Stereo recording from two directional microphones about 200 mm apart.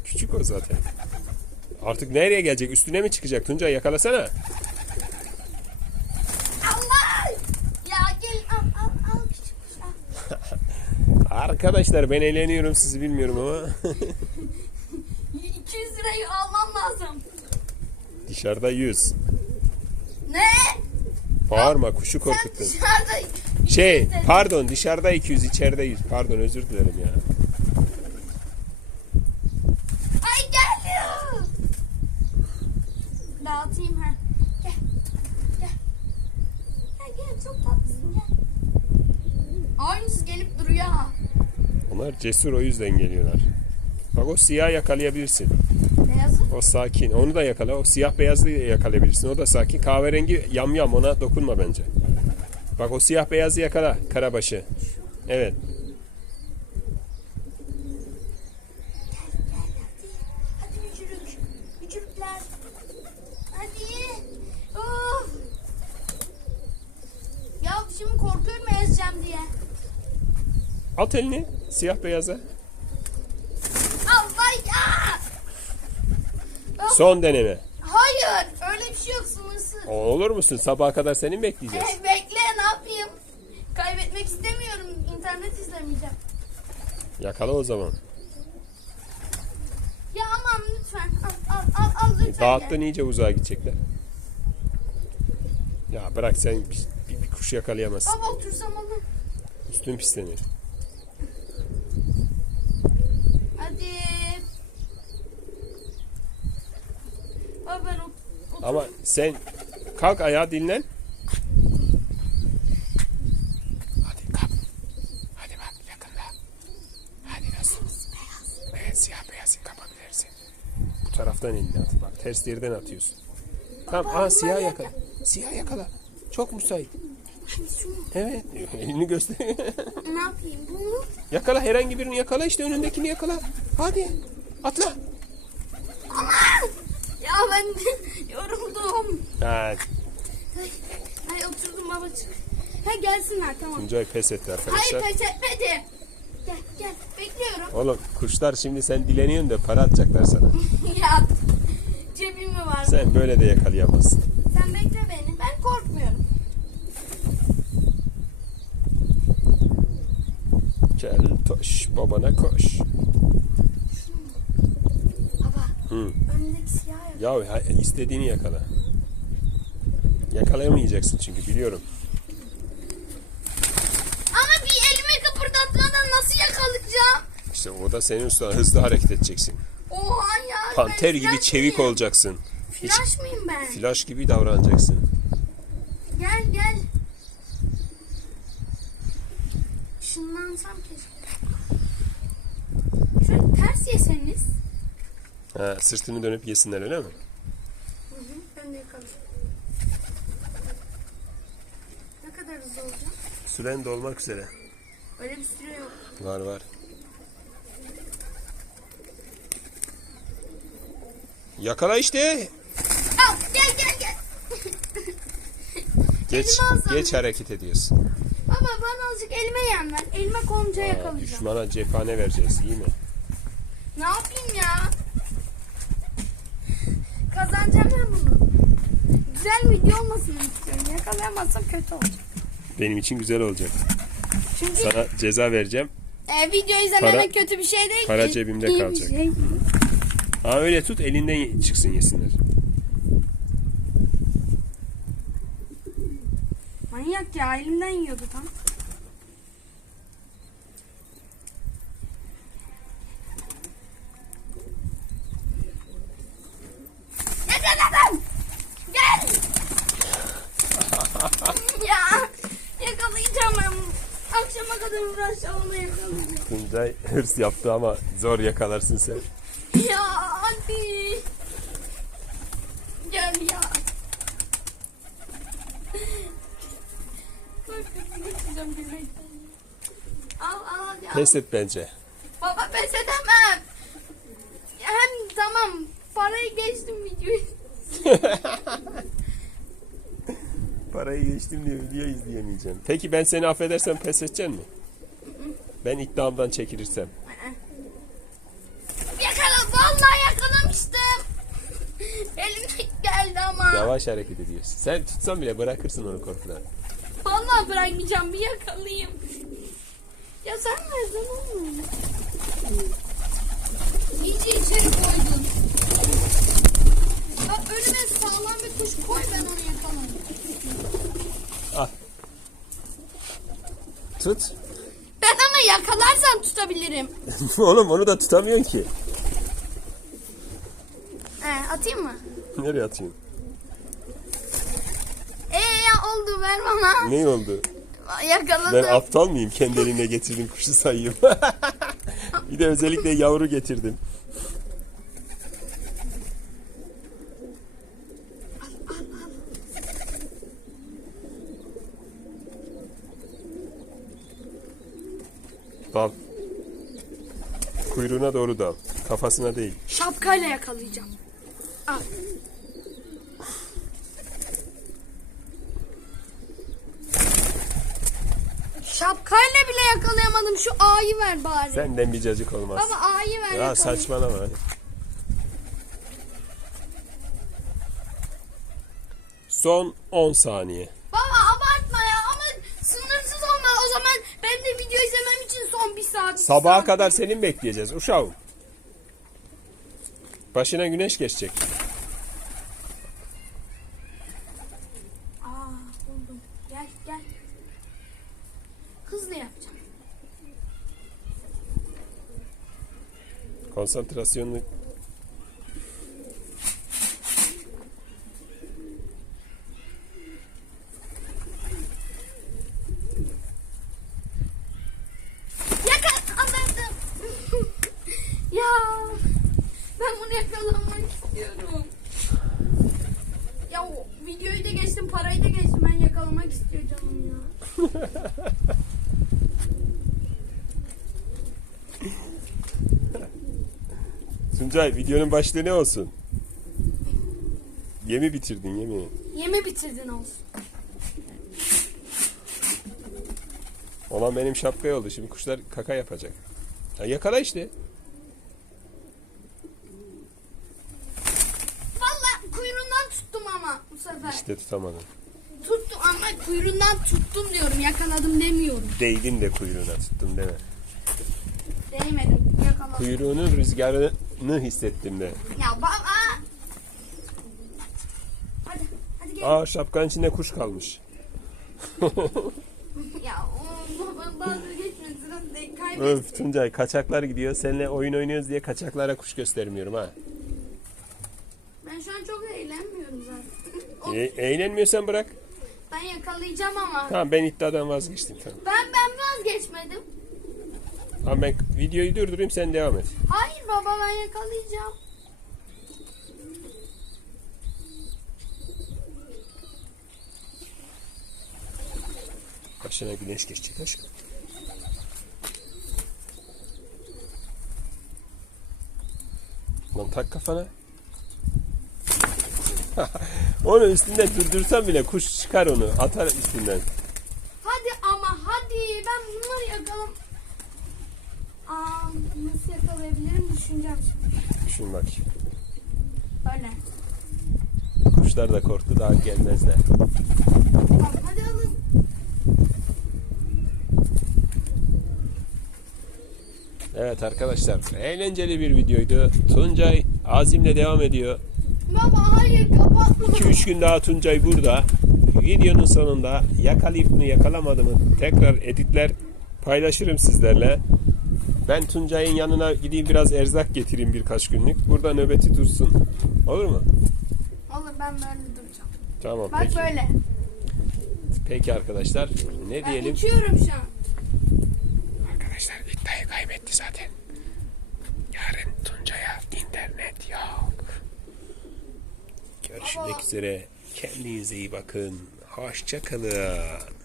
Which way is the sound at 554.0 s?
5° right (ahead or behind).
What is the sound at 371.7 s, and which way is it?
Speech, 5° left (ahead or behind).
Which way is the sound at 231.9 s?
20° left (ahead or behind).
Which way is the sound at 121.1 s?
5° right (ahead or behind).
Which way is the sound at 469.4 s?
10° right (ahead or behind).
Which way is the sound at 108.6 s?
Centre (ahead or behind).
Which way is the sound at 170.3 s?
Centre (ahead or behind).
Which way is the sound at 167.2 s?
Centre (ahead or behind).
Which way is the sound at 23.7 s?
Centre (ahead or behind).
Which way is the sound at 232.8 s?
5° left (ahead or behind).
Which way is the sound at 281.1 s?
Centre (ahead or behind).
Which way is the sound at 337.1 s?
Centre (ahead or behind).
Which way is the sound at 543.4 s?
5° right (ahead or behind).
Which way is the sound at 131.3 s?
Centre (ahead or behind).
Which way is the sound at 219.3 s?
5° right (ahead or behind).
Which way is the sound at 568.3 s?
5° right (ahead or behind).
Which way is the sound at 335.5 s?
Centre (ahead or behind).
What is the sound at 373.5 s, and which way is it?
Speech, centre (ahead or behind).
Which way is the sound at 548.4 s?
5° right (ahead or behind).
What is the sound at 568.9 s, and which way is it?
Whispering, 15° left (ahead or behind).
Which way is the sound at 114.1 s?
Centre (ahead or behind).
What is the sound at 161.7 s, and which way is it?
Speech, 5° right (ahead or behind).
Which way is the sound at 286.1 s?
10° right (ahead or behind).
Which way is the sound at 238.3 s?
5° left (ahead or behind).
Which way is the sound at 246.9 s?
10° left (ahead or behind).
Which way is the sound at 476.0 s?
Centre (ahead or behind).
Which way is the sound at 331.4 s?
5° right (ahead or behind).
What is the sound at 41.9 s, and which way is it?
Speech, centre (ahead or behind).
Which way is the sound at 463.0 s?
5° right (ahead or behind).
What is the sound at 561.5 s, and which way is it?
Speech, 5° right (ahead or behind).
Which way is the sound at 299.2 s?
5° right (ahead or behind).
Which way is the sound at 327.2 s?
15° left (ahead or behind).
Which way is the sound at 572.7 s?
Centre (ahead or behind).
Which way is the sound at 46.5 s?
Centre (ahead or behind).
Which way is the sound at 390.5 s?
10° right (ahead or behind).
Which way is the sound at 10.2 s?
Centre (ahead or behind).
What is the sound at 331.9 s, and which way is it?
Speech, centre (ahead or behind).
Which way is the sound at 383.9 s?
10° right (ahead or behind).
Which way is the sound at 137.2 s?
5° right (ahead or behind).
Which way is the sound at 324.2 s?
20° left (ahead or behind).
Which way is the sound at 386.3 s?
15° right (ahead or behind).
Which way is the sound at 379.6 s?
Centre (ahead or behind).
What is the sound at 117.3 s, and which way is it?
Wild animals, centre (ahead or behind).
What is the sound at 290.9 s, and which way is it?
Speech, 10° right (ahead or behind).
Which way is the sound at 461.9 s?
25° left (ahead or behind).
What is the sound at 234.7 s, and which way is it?
Speech, 10° right (ahead or behind).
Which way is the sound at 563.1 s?
30° left (ahead or behind).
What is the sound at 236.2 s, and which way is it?
A woman's voice, 20° left (ahead or behind).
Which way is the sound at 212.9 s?
5° right (ahead or behind).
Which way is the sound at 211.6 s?
Centre (ahead or behind).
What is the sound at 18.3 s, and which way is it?
Speech, centre (ahead or behind).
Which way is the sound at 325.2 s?
Centre (ahead or behind).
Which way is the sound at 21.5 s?
Centre (ahead or behind).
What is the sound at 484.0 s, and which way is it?
Speech, 5° right (ahead or behind).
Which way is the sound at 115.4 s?
Centre (ahead or behind).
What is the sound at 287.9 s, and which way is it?
Speech, centre (ahead or behind).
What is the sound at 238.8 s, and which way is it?
A woman's voice, 15° left (ahead or behind).